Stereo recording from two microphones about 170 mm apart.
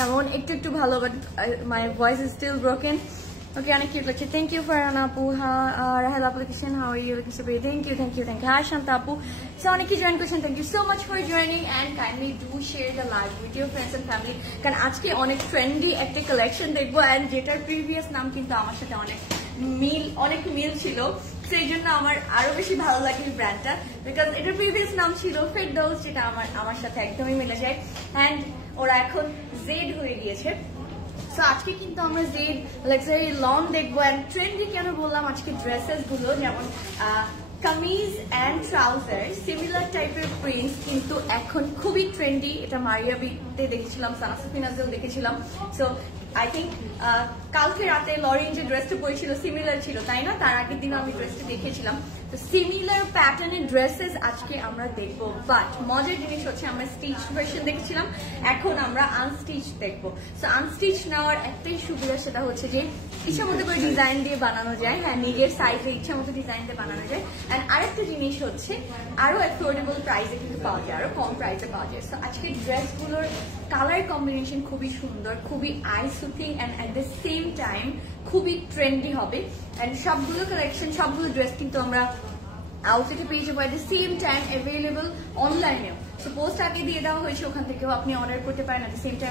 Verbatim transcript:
এমন একটু একটু ভালো, but my voice is still broken. ওকে, অনেক কিউট লাগছে। থ্যাংক ইউ ফারহানা আপু, Rahel application, how are you? Thank you thank you thank you. High Shanta আপু, সো অনেকেই জয়েন করছেন, thank you so much for joining and kindly do share the live with your friends and family. কারণ আজকে অনেক trendy একটা collection দেখবো, and যেটার previous নাম কিন্তু আমার সাথে অনেক মিল অনেক মিল ছিল, সেই জন্য আমার আরো বেশি ভালো লাগে এই ব্র্যান্ডটা, বিকজ এটার প্রিভিয়াস নাম ছিল ফেরদৌস, যেটা আমার আমার সাথে একদমই মিলে যায়, অ্যান্ড ওরা এখন জেড হয়ে গিয়েছে। সো আজকে কিন্তু আমরা জেড লাক্সারি লন দেখবো। অ্যান্ড ট্রেন্ডি কেন বললাম, আজকে ড্রেসেস গুলো যেমন কামিজ অ্যান্ড ট্রাউজার সিমিলার টাইপের প্রিন্টস কিন্তু এখন খুবই ট্রেন্ডি। এটা মারিয়াবিতে দেখেছিলাম, সানাসফিনাজেও দেখেছিলাম। সো আই থিঙ্ক কালকে রাতে লরিন যে ড্রেসটা পরেছিল সিমিলার ছিল, তাই না? তার আগের দিন আমি ড্রেসটা দেখেছিলাম। তো সিমিলার প্যাটার্নের ড্রেসেস আজকে আমরা দেখবো, বাট মজার জিনিস হচ্ছে আমরা স্টিচ ভার্সন দেখেছিলাম, এখন আমরা আনস্টিচ দেখবো। সো আনস্টিচ নেওয়ার একটাই সুবিধা, সেটা হচ্ছে যে ইচ্ছা মতো করে ডিজাইন দিয়ে বানানো যায়, হ্যাঁ নিজের সাইজে ইচ্ছা মতো ডিজাইন দিয়ে বানানো যায়। অ্যান্ড আরেকটা জিনিস হচ্ছে আরো অ্যাফোর্ডেবল প্রাইসে কিন্তু পাওয়া যায়, আরো কম প্রাইসে পাওয়া যায়। সো আজকে ড্রেসগুলোর কালার কম্বিনেশন খুবই সুন্দর, খুবই I soothing, and at the same time খুবই ট্রেন্ডি হবে। অ্যান্ড সবগুলো কালেকশন সবগুলো ড্রেস কিন্তু আমরা আউটলেটে পেয়ে যাবো, at the same time available অনলাইনেও। সো পোস্ট আগে দিয়ে দেওয়া হয়েছে, ওখান থেকেও আপনি অর্ডার করতে পারেন। At the same time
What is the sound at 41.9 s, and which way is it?
A woman's voice, 15° left (ahead or behind).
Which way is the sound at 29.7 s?
15° left (ahead or behind).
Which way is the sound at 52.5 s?
15° left (ahead or behind).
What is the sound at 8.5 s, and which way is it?
A woman's voice, 15° left (ahead or behind).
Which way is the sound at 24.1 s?
15° left (ahead or behind).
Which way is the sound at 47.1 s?
15° left (ahead or behind).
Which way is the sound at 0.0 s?
20° left (ahead or behind).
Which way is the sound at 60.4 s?
20° left (ahead or behind).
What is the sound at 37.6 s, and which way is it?
A woman's voice, 15° left (ahead or behind).